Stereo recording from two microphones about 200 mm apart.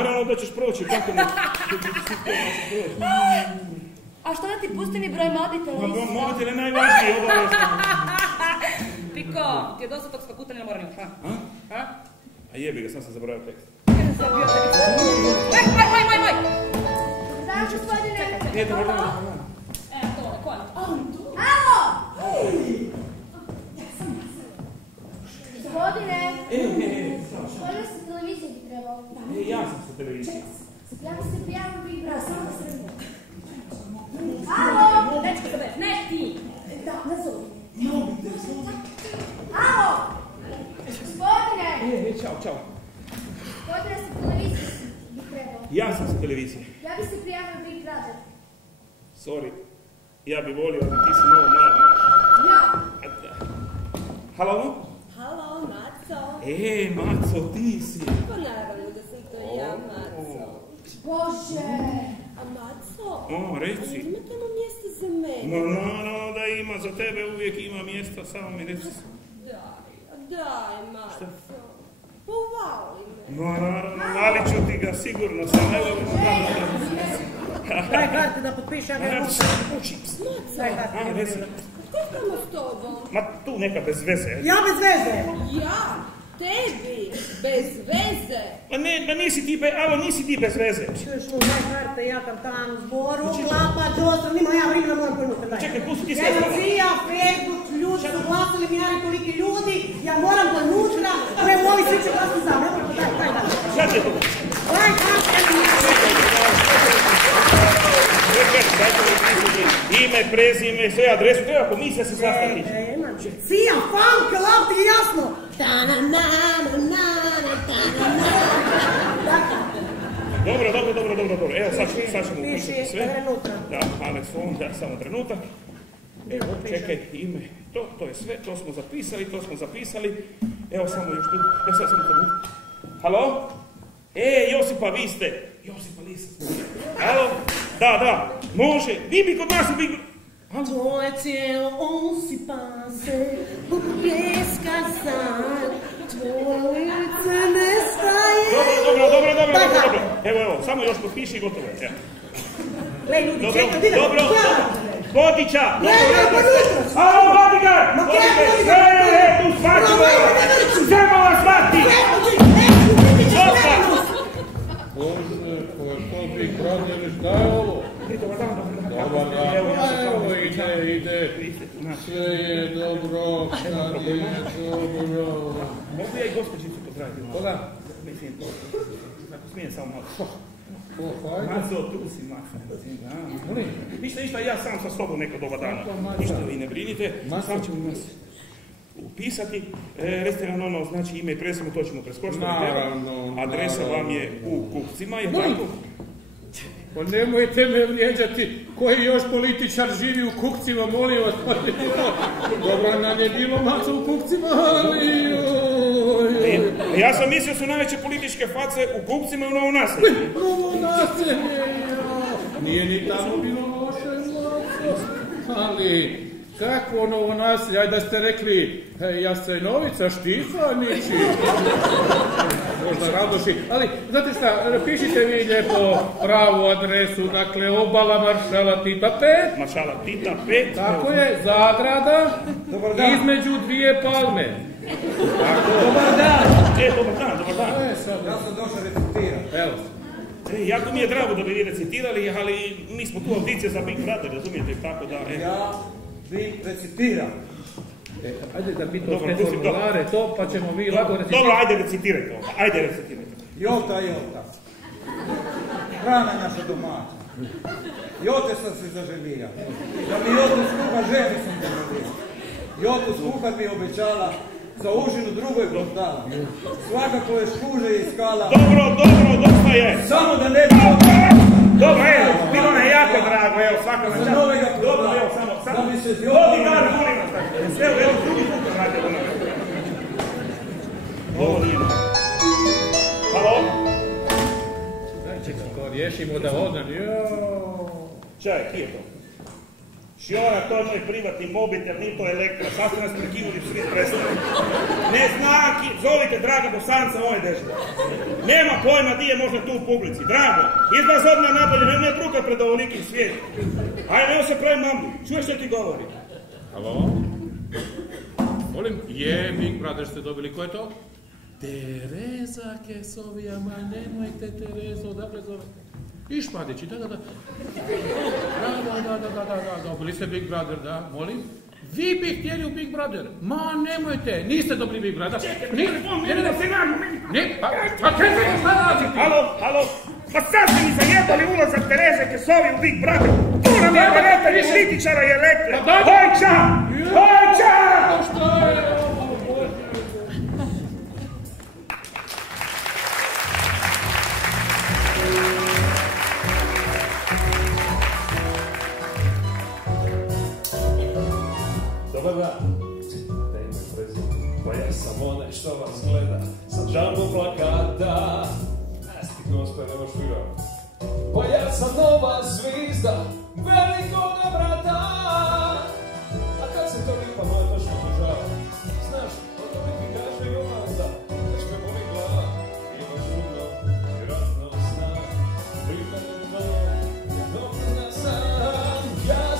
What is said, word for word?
Naravno da ćeš proći, kako ne? A što da ti pusti mi broj mobitela? Mobitel je najvažniji, obavezno. Piko, ti je dosta tog skakutanja, ne moram još, ha? Ha? A jebi ga, sam sam zaboravio tekst. Ej, moj, moj, moj, moj! Znam, gospodine! Nije to vrlo. Evo, to je, ko je? Alo! Gospodine! Gospodine sa televizije ti trebao. E, ja sam sa televizije. Ja mi se prijavim Big Brother, samo da sredimo. Alo! Dečko se bez, ne ti! Da, nazovi. Alo! Gospodine! E, čao, čao. Gospodine sa televizije bi trebao. Ja sam sa televizije. Ja bi se prijavio Big Brother. Sorry. Ja bi volio, ali ti si malo mlad. Ja! Halo? Halo, Maco. E, Maco, ti si. Pa naravno da sam to ja, Maco. Bože! A Maco, o, reci. Ima tamo mjesta za mene? No, naravno da ima, za tebe uvijek ima mjesta, samo mi reci. Daj, daj, Maco. Šta? Povali me. No, naravno, valit ću ti ga, sigurno sam. Evo, daj karte da potpiše, ja ga je uči. Daj karte, reci. Ko je tamo s tobom? Ma tu neka bez veze. Ja bez veze? Ja? Tebi? Bez veze? Ma ne, ma nisi ti, alo, nisi ti bez veze. Čuješ mu, daj karte, ja tam tam zboru, klapa, džostra, nima ja vremena moram prnuti. Čekaj, pusti ti sve. Televizija, Facebook, ljudi su glasali mi jari toliki ljudi, ja moram ponutra, ne voli svi će glasati za mene, daj, daj, daj. Šta će to? Daj karte, ime, prezime, sve adresu, treba komisija se sastati. E, imam će. Cija, fan, klap, ti je jasno. Dobro, dobro, dobro, dobro, dobro. Evo, sad ćemo upisati sve. Da, Alexon, da, samo trenutak. Evo, čekaj, ime, to, to je sve, to smo zapisali, to smo zapisali. Evo, samo još tu, evo sad samo trenutak. Halo? E, Josipa, vi ste. Josipa, nisam. Halo? Da, da, može. Vi bi kod nas u Big Brother. Tvoje cijelo osipa se, bljeska sad, tvoje lice nestaje. Dobro, dobro, dobro, dobro, dobro. Evo, evo, samo još potpiši i gotovo je. Lej, ljudi, čekaj, dina. Dobro, dobro. Botića. Ne, ne, ponutra. Halo, Botigar. Botigar. Ne, ne, tu shvatimo. Ćemo vas shvati. Dosta. Bože, ko je to Big Brother ili šta je ovo? Dobar dan, evo ide, ide, sve je dobro, sad je dobro. Mogu ja i gospođicu pozdraviti? Koga? Mislim, ako smijem samo malo. Maco, tu si, Maco. Ništa, ništa, ja sam sa sobom neko dobar dana. Ništa vi ne brinite, sad ćemo nas upisati. Recite ono, znači ime i prezime, to ćemo preskočiti. Adresa vam je u Kupcima, je tako? Pa nemojte me vrijeđati, koji još političar živi u Kukcima, molim vas. Dobro, nam je bilo maca u Kukcima, ali... Ja sam mislio su najveće političke face u Kukcima i u Novom Naselju. Novo Naselje, nije ni tamo bilo loše maca. Ali, kakvo Novo Naselje, ajde da ste rekli Jasenovica, Štifanići. Možda Radoši, ali znate šta, pišite vi lijepo pravu adresu, dakle obala Maršala Tita pet. Maršala Tita pet. Tako je, zagrada, između dvije palme. Dobar dan. E, dobar dan, dobar dan. Ja sam došao recitirati. Evo se. Jako mi je drago da bi vi recitirali, ali mi smo tu audicije za Big Brother, razumijete, tako da... Ja vi recitiram. Ajde da mi to sve formulare, to, pa ćemo vi lako recitirati. Dobro, ajde recitirajte ovo, ajde recitirajte. Jota, jota. Hrana naša domaća. Jote sam se zaželija. Da mi jotu skuha ženi sam zaželija. Jotu skuhat mi obećala, za užinu drugoj blondala. Svakako je škuže i skala. Dobro, dobro, dosta je. Samo da ne bi... Dobro, evo, bilo nam je jako drago, evo, svaka na čast. Dobro, evo, samo, samo. Da mi se zjobno... Dobi dan, molim nas, tako. Evo, evo, drugi put radite do nas. Ovo nije nam. Halo? Daj, čekaj, to riješimo da odam, joooo. Čaj, kje je to? Šiora, to je moj privatni mobitel, ni to elektra, sad ste nas prekinuli svi prestali. Ne znaki, zovite Draga Bosanca, ovaj dežba. Nema pojma di je možda tu u publici. Drago, izlaz odmah napolje, nemoj brukat pred ovolikim svijetom. Ajde, evo se pravi mambu, čuješ što ti govori? Halo? Molim, je, Big Brother ste dobili, ko je to? Tereza Kesovija, ma nemojte Terezo, odakle zovete? Išpadići, da, da, da. Da, da, da, da, da, da, dobili ste Big Brother, da, molim. Vi bi htjeli u Big Brother, ma nemojte, niste dobili Big Brother. Čekaj, ne, ne, ne, se nađu, ne, pa, pa čekaj, šta nađete? Halo, halo, pa sad ste mi zajebali ulazak Tereze Kesovi u Big Brother. Tu nam je pametanje političara i elektre. Hojča, hojča! Što je ovo, Bože? Dobar dan, te ime prezime, pa ja sam onaj što vas gleda sa džambo plakata. Nasti gospe, nemo špirao. Pa ja sam nova zvizda velikoga brata. A kad se to lipa moja točno država, znaš, od ovih mi kaže i ona onda, već me boli glava. Imaš puno, vjerojatno zna, pripadno to, dobro na sam.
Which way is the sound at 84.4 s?
15° left (ahead or behind).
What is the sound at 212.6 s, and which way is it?
A man's voice, 15° left (ahead or behind).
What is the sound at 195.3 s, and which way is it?
A man's voice, 15° left (ahead or behind).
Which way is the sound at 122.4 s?
15° left (ahead or behind).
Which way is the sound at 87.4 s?
30° right (ahead or behind).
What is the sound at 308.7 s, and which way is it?
A man's voice, centre (ahead or behind).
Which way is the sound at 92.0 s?
10° left (ahead or behind).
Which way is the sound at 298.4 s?
30° right (ahead or behind).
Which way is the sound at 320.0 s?
Centre (ahead or behind).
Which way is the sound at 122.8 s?
Centre (ahead or behind).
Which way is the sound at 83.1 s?
Centre (ahead or behind).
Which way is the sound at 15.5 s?
5° left (ahead or behind).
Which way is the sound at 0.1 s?
Centre (ahead or behind).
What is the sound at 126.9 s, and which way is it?
Speech, 5° left (ahead or behind).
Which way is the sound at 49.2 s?
Centre (ahead or behind).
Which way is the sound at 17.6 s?
Centre (ahead or behind).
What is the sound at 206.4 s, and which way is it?
A man's voice, centre (ahead or behind).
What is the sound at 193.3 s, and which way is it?
A man's voice, centre (ahead or behind).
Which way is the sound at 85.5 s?
30° right (ahead or behind).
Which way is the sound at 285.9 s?
5° left (ahead or behind).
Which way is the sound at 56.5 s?
Centre (ahead or behind).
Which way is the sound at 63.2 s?
Centre (ahead or behind).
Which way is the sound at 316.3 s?
5° left (ahead or behind).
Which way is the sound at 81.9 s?
25° right (ahead or behind).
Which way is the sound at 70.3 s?
30° right (ahead or behind).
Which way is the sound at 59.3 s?
25° right (ahead or behind).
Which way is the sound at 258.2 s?
10° right (ahead or behind).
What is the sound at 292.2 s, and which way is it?
A man's voice, 35° right (ahead or behind).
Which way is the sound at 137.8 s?
Centre (ahead or behind).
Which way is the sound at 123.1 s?
15° left (ahead or behind).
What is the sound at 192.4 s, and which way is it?
A man's voice, 15° left (ahead or behind).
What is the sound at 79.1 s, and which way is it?
A man's voice, centre (ahead or behind).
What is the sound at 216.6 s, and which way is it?
A man's voice, 15° left (ahead or behind).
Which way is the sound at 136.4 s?
15° left (ahead or behind).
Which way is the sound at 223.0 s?
15° left (ahead or behind).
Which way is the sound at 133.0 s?
Centre (ahead or behind).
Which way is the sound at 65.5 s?
Centre (ahead or behind).